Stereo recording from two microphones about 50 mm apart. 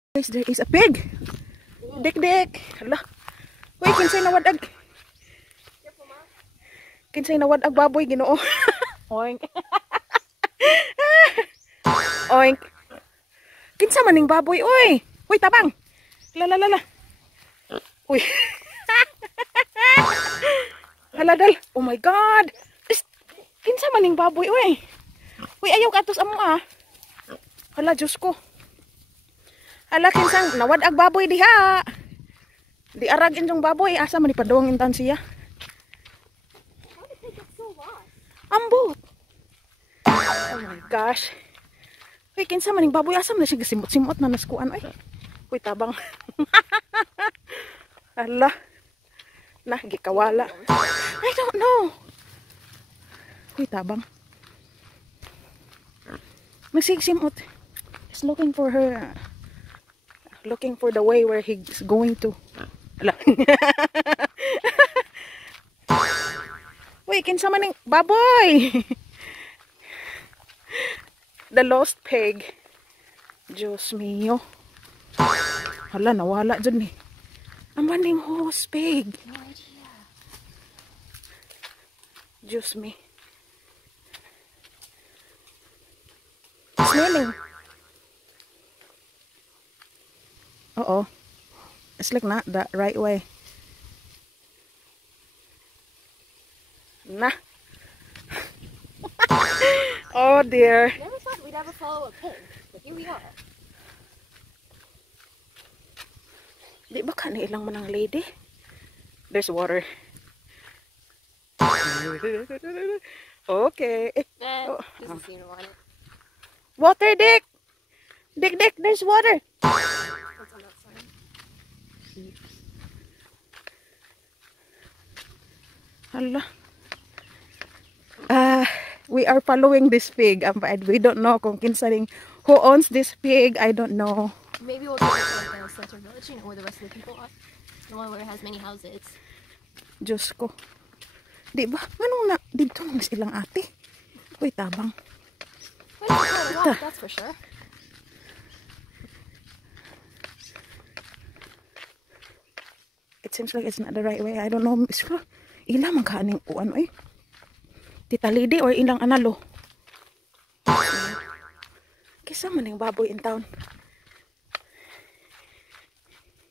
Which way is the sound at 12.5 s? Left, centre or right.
Centre.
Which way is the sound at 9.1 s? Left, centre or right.
Right.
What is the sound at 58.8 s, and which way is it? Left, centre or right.
Speech, centre.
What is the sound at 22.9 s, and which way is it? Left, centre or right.
Dog, centre.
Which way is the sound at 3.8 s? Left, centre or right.
Centre.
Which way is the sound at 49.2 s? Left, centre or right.
Centre.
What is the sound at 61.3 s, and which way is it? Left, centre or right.
Speech, centre.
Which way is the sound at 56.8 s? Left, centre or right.
Right.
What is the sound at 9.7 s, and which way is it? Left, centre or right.
Chicken, right.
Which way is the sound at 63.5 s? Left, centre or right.
Centre.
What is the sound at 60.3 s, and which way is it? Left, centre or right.
Speech, centre.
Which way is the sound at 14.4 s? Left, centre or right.
Centre.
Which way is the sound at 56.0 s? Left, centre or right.
Centre.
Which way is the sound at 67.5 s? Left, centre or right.
Right.